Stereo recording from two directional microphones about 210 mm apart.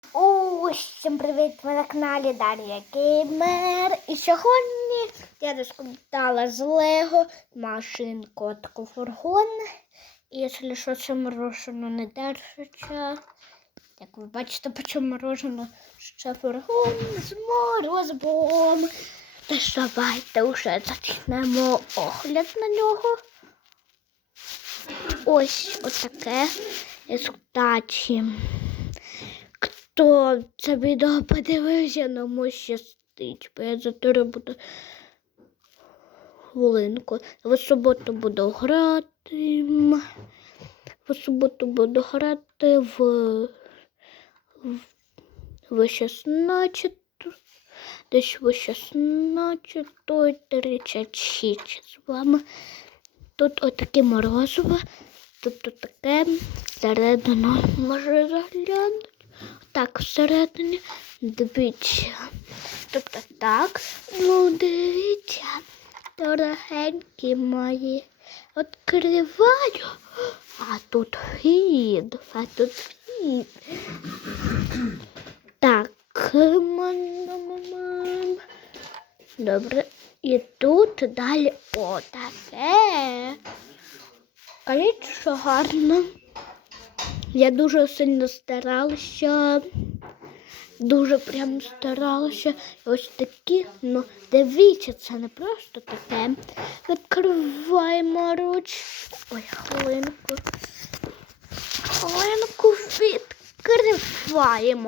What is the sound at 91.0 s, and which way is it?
Speech, 5° left (ahead or behind).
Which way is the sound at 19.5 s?
20° right (ahead or behind).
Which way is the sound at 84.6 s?
10° left (ahead or behind).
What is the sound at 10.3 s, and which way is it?
A child's voice, centre (ahead or behind).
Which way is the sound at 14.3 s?
Centre (ahead or behind).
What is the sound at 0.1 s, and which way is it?
A child's voice, 20° left (ahead or behind).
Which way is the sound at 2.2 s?
35° left (ahead or behind).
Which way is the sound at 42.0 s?
25° left (ahead or behind).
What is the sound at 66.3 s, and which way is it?
A child's voice, 10° left (ahead or behind).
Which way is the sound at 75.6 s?
55° left (ahead or behind).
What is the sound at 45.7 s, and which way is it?
Speech, 20° left (ahead or behind).